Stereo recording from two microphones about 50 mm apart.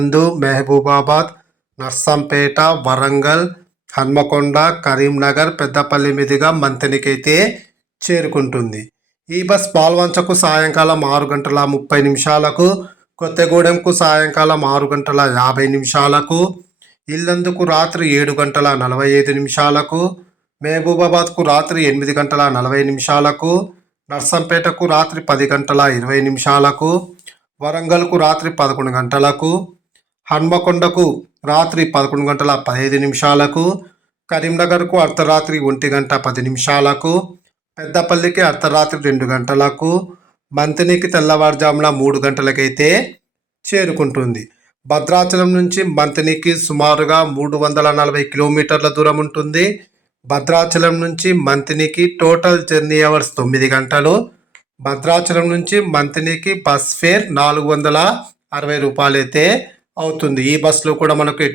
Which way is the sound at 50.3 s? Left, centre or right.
Right.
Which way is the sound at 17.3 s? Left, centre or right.
Right.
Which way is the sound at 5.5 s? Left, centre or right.
Right.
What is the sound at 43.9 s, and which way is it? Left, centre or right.
Speech, centre.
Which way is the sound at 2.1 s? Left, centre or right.
Right.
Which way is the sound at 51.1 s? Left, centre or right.
Right.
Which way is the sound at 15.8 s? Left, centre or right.
Right.